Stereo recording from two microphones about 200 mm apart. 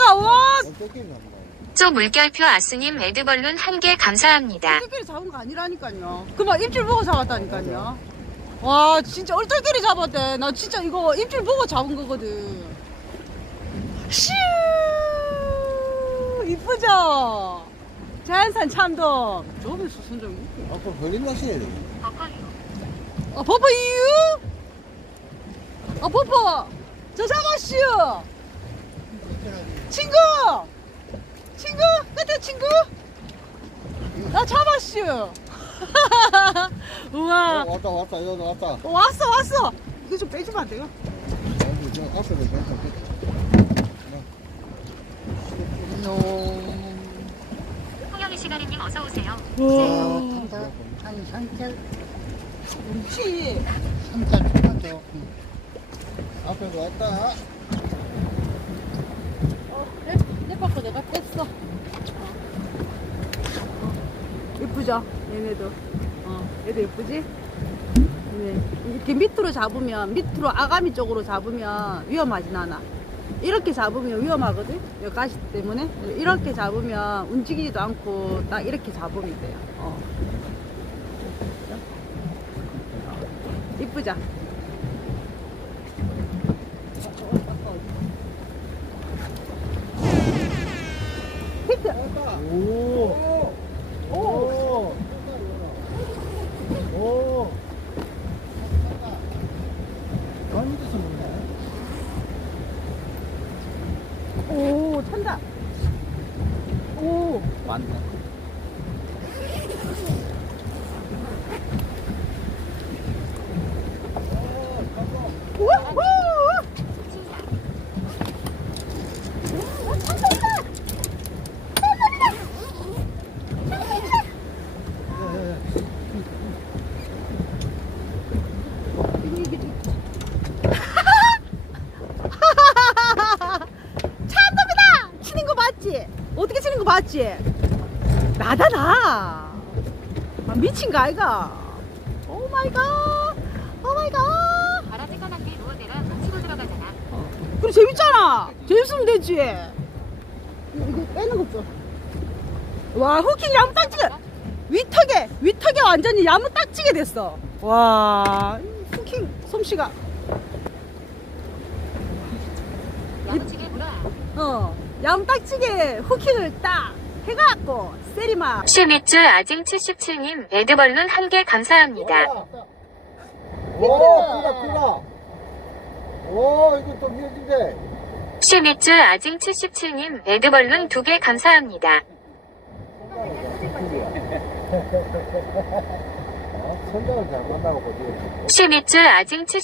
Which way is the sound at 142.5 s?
Centre (ahead or behind).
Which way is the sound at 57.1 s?
40° left (ahead or behind).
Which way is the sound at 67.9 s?
Centre (ahead or behind).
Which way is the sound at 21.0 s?
30° left (ahead or behind).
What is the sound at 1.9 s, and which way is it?
Speech, 5° right (ahead or behind).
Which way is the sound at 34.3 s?
Centre (ahead or behind).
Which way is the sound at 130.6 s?
Centre (ahead or behind).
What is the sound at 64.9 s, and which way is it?
Speech, 10° left (ahead or behind).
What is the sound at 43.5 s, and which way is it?
Vehicle, 50° left (ahead or behind).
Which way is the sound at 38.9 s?
10° left (ahead or behind).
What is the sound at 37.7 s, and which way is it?
Speech, 30° left (ahead or behind).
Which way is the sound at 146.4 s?
20° right (ahead or behind).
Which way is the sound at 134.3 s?
5° right (ahead or behind).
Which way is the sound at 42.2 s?
50° left (ahead or behind).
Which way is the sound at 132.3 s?
Centre (ahead or behind).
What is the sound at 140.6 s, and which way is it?
A woman's voice, 5° left (ahead or behind).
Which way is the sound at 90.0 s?
Centre (ahead or behind).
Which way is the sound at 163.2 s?
15° right (ahead or behind).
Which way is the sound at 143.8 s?
Centre (ahead or behind).